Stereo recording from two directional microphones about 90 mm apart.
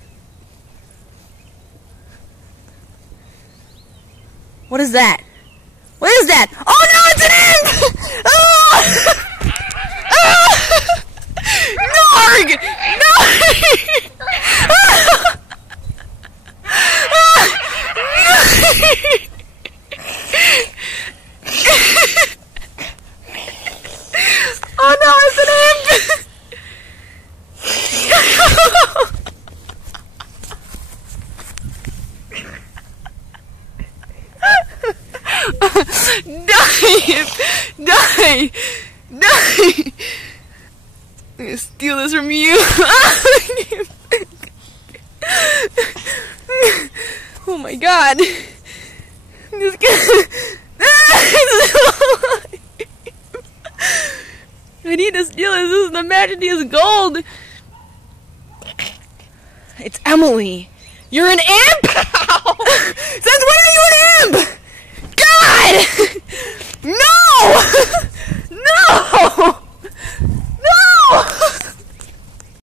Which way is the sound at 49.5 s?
25° left (ahead or behind).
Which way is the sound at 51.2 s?
15° left (ahead or behind).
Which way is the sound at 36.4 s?
10° left (ahead or behind).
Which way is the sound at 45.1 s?
15° left (ahead or behind).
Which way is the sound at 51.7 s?
5° left (ahead or behind).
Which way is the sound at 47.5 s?
Centre (ahead or behind).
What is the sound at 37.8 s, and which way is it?
A woman's voice, 20° left (ahead or behind).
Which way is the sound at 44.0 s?
35° left (ahead or behind).